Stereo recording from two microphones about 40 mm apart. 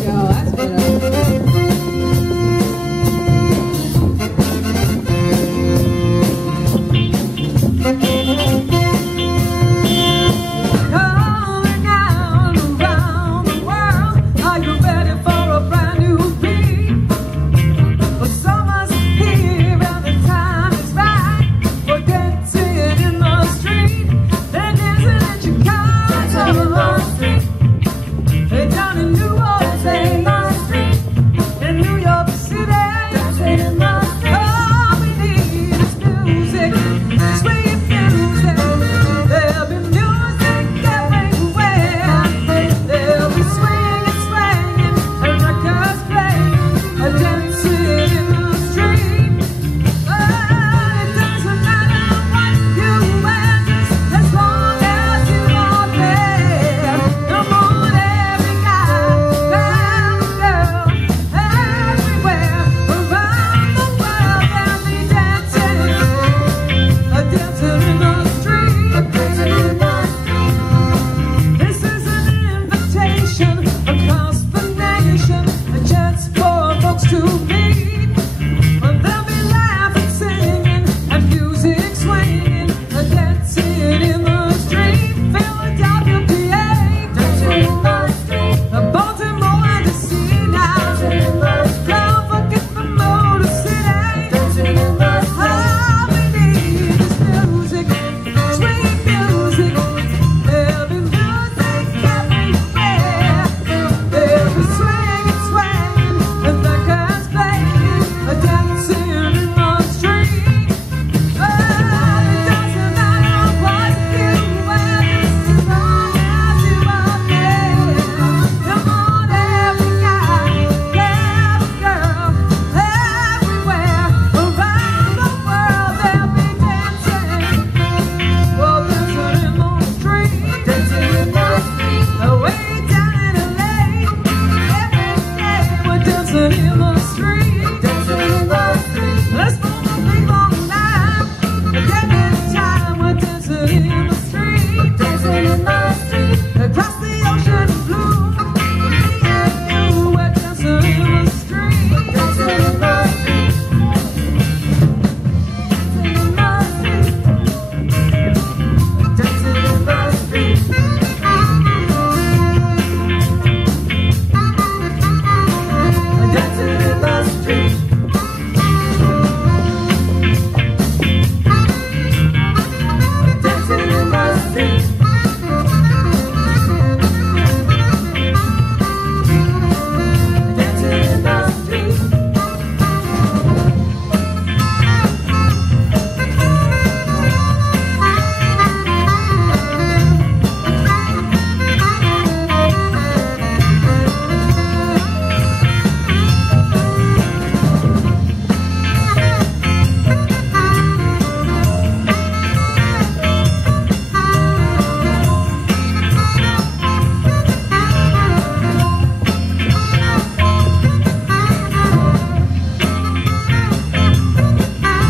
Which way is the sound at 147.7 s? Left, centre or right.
Centre.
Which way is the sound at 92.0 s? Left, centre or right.
Centre.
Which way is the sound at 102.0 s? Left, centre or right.
Right.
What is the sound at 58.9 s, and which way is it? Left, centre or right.
Music, centre.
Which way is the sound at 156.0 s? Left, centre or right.
Right.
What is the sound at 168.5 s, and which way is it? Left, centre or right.
Music, centre.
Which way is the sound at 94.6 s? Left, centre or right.
Right.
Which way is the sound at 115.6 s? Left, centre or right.
Centre.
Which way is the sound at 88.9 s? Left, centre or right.
Centre.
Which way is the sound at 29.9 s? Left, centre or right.
Centre.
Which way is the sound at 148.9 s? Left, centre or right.
Right.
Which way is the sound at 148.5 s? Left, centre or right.
Centre.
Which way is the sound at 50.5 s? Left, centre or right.
Right.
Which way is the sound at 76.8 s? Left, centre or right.
Right.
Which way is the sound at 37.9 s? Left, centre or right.
Centre.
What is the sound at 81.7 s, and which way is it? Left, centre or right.
Music, centre.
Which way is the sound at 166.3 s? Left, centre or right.
Centre.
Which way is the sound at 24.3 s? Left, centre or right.
Centre.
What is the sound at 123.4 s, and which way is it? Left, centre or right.
Music, centre.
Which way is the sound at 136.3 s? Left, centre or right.
Centre.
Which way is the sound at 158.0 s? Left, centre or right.
Right.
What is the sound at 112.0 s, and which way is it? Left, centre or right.
Music, centre.